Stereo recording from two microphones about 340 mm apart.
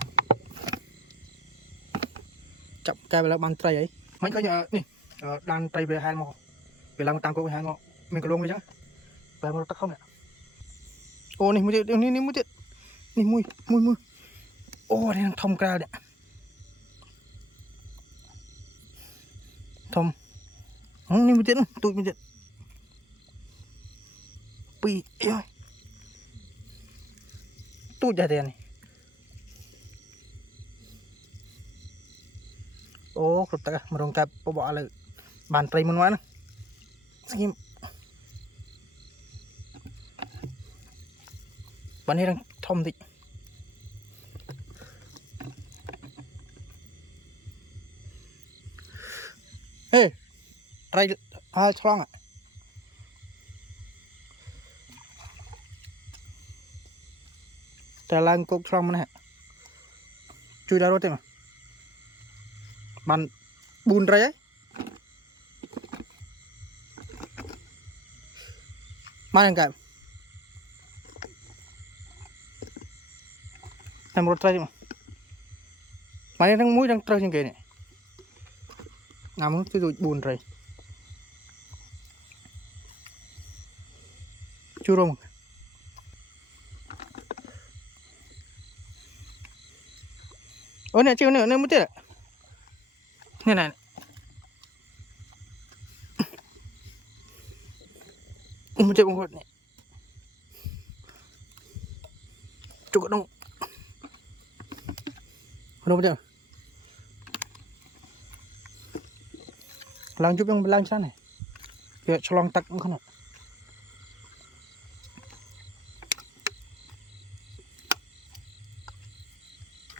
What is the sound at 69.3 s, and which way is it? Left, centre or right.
Speech, centre.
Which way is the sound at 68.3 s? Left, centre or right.
Centre.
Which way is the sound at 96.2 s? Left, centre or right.
Centre.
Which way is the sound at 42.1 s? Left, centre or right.
Centre.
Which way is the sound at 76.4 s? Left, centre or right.
Centre.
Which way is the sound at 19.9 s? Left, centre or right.
Centre.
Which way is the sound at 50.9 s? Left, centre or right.
Centre.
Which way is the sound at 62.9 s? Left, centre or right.
Centre.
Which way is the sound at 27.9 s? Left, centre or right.
Centre.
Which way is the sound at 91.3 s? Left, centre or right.
Centre.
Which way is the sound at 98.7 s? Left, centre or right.
Centre.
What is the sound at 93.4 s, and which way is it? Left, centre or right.
Speech, centre.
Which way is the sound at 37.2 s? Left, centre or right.
Centre.